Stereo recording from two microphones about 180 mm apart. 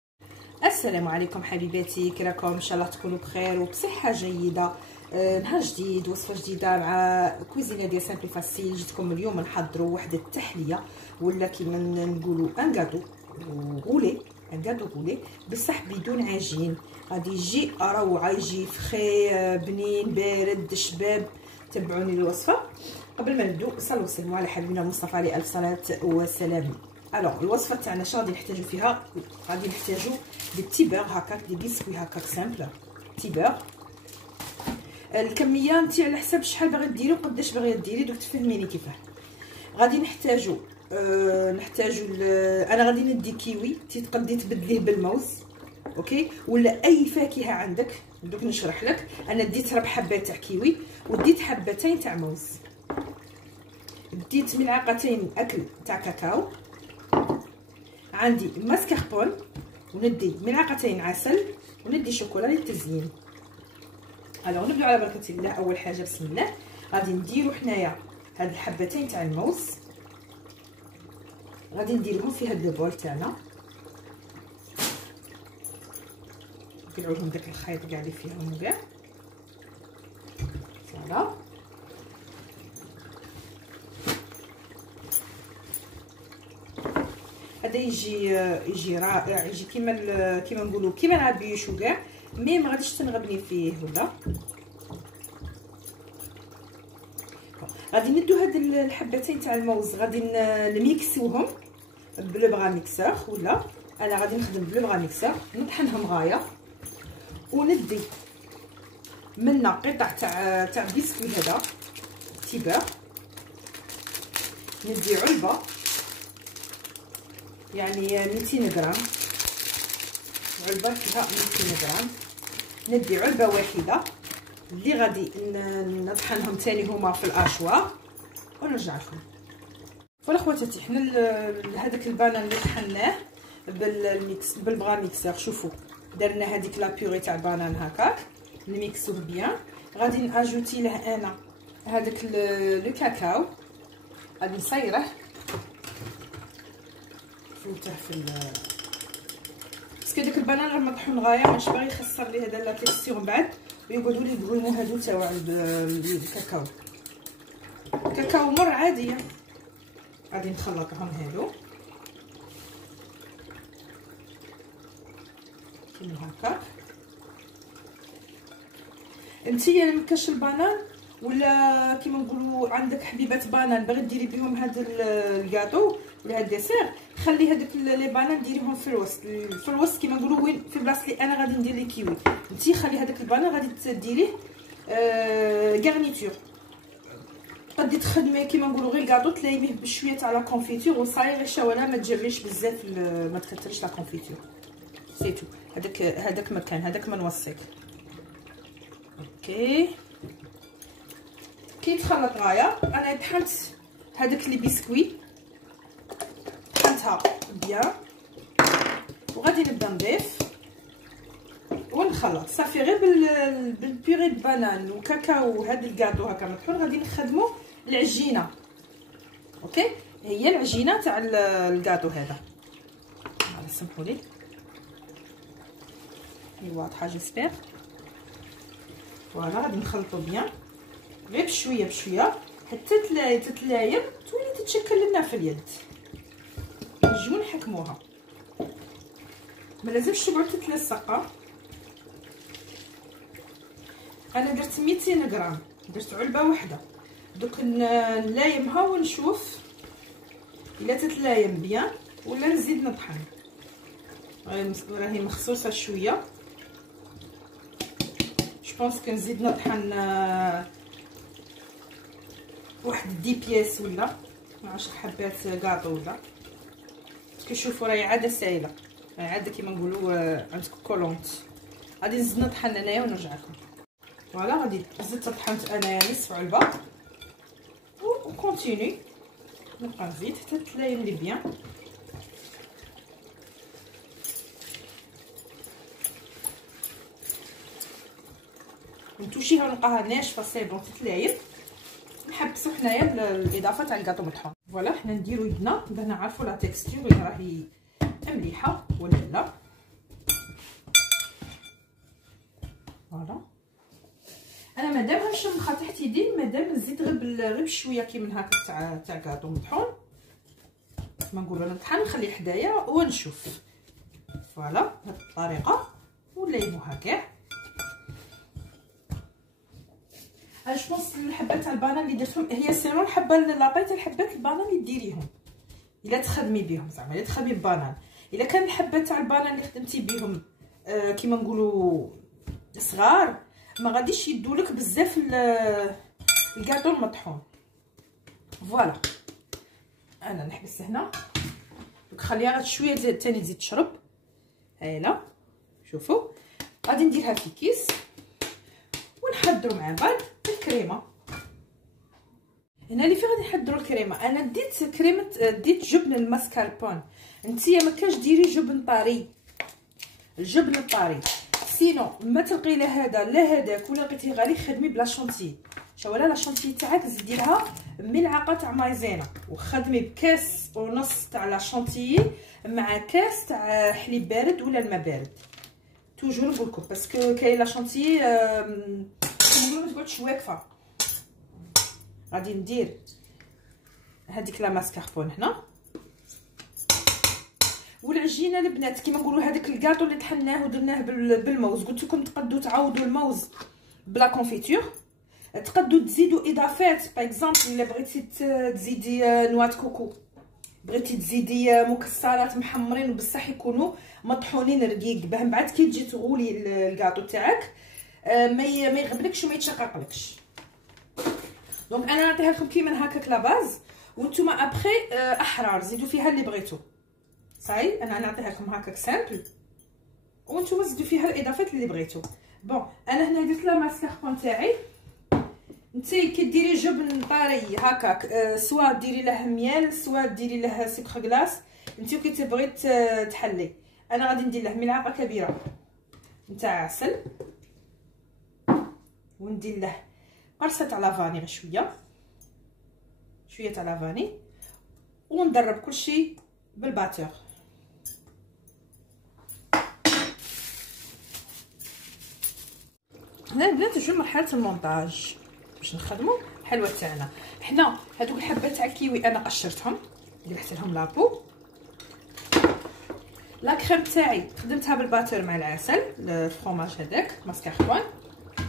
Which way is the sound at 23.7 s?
40° left (ahead or behind).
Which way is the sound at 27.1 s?
35° left (ahead or behind).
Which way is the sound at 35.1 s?
40° left (ahead or behind).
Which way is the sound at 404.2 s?
35° left (ahead or behind).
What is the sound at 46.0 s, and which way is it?
Speech, 35° left (ahead or behind).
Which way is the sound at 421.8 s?
40° left (ahead or behind).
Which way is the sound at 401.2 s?
45° left (ahead or behind).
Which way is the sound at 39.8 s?
35° left (ahead or behind).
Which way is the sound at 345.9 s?
40° left (ahead or behind).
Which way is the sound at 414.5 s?
40° left (ahead or behind).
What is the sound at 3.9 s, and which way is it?
Speech, 35° left (ahead or behind).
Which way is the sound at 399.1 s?
45° left (ahead or behind).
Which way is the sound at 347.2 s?
35° left (ahead or behind).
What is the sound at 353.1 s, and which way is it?
A woman's voice, 35° left (ahead or behind).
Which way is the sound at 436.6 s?
40° left (ahead or behind).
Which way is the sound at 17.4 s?
35° left (ahead or behind).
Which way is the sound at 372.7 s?
40° left (ahead or behind).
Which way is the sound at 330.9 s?
35° left (ahead or behind).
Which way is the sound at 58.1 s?
35° left (ahead or behind).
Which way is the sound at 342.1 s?
30° left (ahead or behind).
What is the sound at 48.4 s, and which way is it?
Speech, 40° left (ahead or behind).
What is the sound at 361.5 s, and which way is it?
A woman's voice, 35° left (ahead or behind).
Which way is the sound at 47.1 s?
35° left (ahead or behind).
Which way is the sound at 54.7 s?
40° left (ahead or behind).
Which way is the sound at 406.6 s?
40° left (ahead or behind).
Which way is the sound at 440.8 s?
35° left (ahead or behind).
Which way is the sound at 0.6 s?
25° left (ahead or behind).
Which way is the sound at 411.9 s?
45° left (ahead or behind).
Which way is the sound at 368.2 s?
40° left (ahead or behind).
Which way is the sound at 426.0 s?
40° left (ahead or behind).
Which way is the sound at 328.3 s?
35° left (ahead or behind).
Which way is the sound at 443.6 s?
40° left (ahead or behind).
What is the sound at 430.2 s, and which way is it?
A woman's voice, 40° left (ahead or behind).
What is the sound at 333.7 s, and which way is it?
Speech, 30° left (ahead or behind).